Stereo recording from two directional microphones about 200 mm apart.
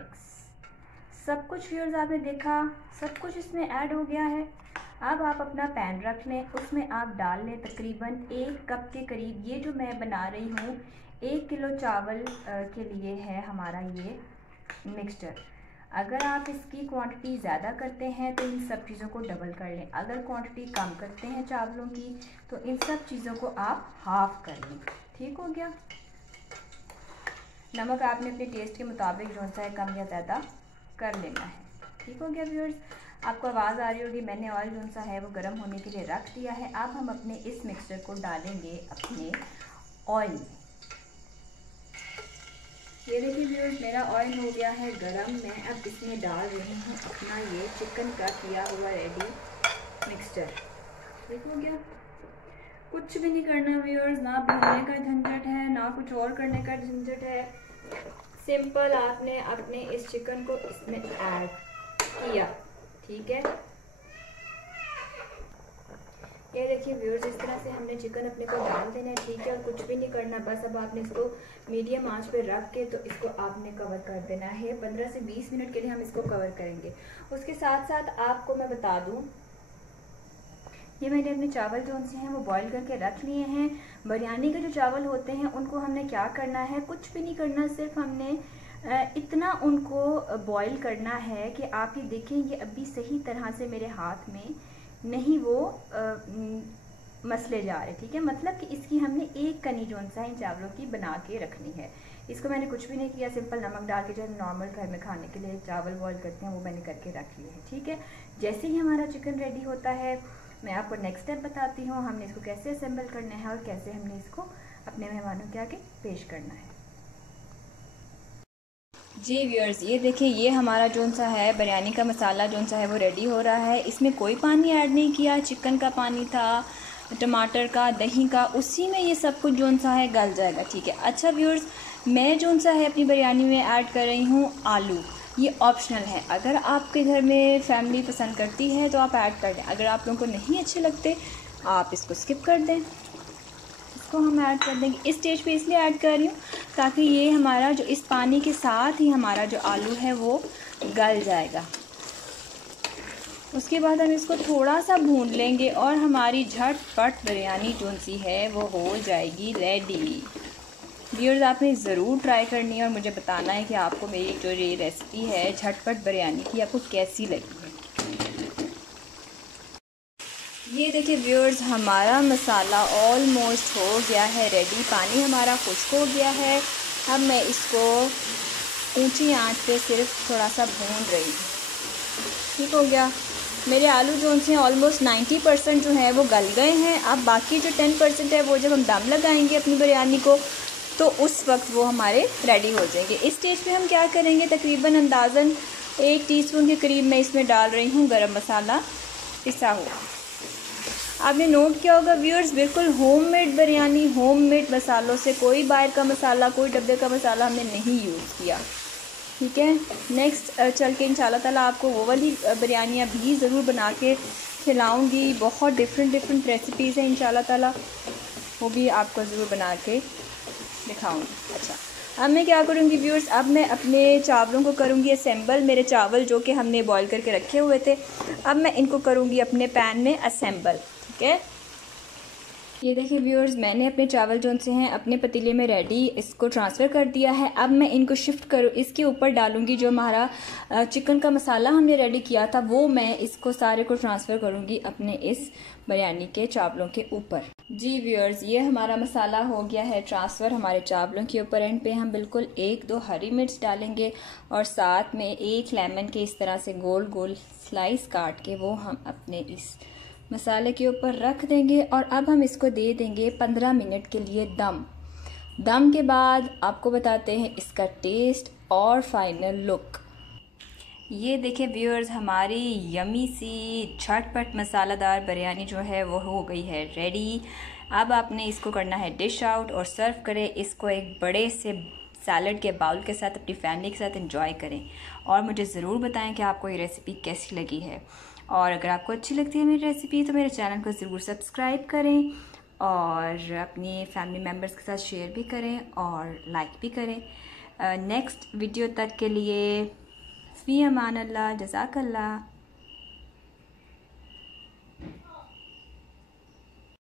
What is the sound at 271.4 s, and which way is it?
Speech, centre (ahead or behind).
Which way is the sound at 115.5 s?
Centre (ahead or behind).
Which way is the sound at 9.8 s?
Centre (ahead or behind).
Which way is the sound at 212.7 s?
10° left (ahead or behind).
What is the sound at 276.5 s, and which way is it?
A woman's voice, 30° left (ahead or behind).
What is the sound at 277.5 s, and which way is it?
Speech, centre (ahead or behind).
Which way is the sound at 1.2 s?
Centre (ahead or behind).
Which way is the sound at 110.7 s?
5° left (ahead or behind).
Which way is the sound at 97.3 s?
Centre (ahead or behind).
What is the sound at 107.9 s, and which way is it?
A woman's voice, 5° left (ahead or behind).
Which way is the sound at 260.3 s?
25° left (ahead or behind).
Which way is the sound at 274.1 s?
5° right (ahead or behind).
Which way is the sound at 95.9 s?
Centre (ahead or behind).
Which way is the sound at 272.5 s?
30° left (ahead or behind).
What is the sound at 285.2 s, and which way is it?
Speech, centre (ahead or behind).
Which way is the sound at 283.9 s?
Centre (ahead or behind).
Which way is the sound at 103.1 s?
Centre (ahead or behind).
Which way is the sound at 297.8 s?
5° right (ahead or behind).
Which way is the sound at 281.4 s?
Centre (ahead or behind).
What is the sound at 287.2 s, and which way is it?
A woman's voice, centre (ahead or behind).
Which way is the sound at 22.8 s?
Centre (ahead or behind).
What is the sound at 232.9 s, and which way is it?
A woman's voice, 20° left (ahead or behind).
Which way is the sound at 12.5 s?
5° left (ahead or behind).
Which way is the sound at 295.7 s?
5° right (ahead or behind).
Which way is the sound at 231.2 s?
15° left (ahead or behind).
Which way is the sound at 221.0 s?
10° left (ahead or behind).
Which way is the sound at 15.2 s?
Centre (ahead or behind).